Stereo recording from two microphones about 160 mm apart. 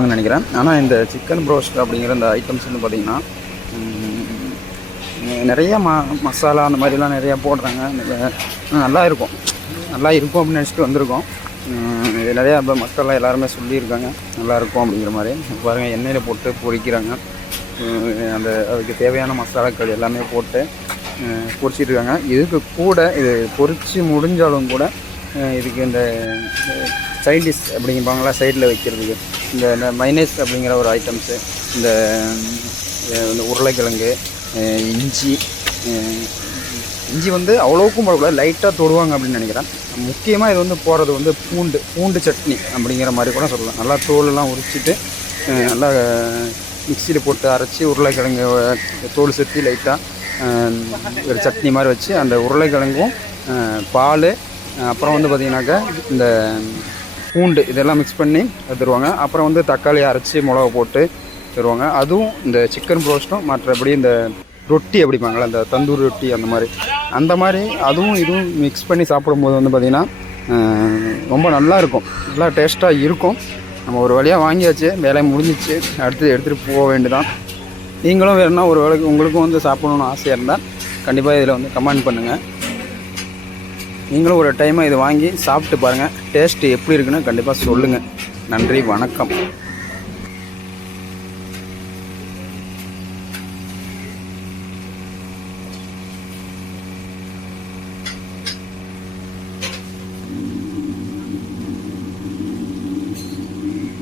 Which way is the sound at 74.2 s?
5° left (ahead or behind).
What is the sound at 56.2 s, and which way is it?
Speech, centre (ahead or behind).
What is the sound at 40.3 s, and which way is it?
Speech, 10° left (ahead or behind).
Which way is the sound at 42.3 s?
10° left (ahead or behind).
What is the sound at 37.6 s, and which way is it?
Speech, 20° left (ahead or behind).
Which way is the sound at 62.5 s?
5° left (ahead or behind).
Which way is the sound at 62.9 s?
20° left (ahead or behind).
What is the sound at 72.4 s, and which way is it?
Speech, 5° left (ahead or behind).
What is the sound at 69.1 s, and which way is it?
Speech, 10° left (ahead or behind).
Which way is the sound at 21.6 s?
10° left (ahead or behind).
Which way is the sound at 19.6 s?
15° left (ahead or behind).